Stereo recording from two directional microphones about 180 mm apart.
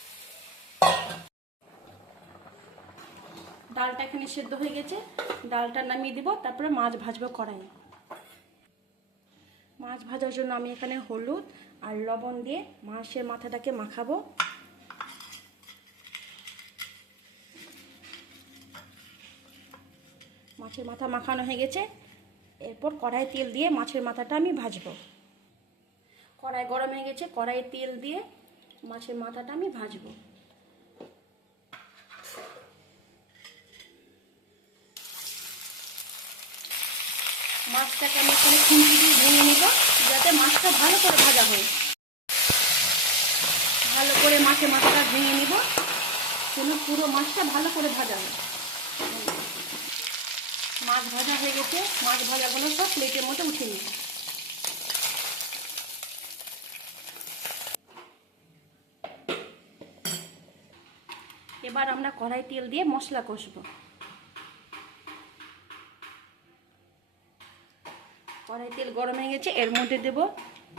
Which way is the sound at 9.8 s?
25° right (ahead or behind).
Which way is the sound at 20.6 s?
25° right (ahead or behind).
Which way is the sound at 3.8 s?
35° right (ahead or behind).